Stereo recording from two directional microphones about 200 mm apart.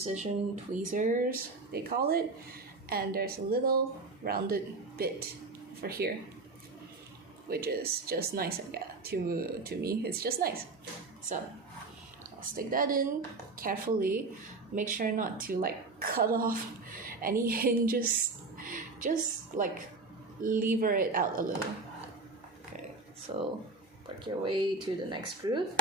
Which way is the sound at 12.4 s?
45° right (ahead or behind).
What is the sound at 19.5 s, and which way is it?
A woman's voice, 45° right (ahead or behind).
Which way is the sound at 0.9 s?
40° right (ahead or behind).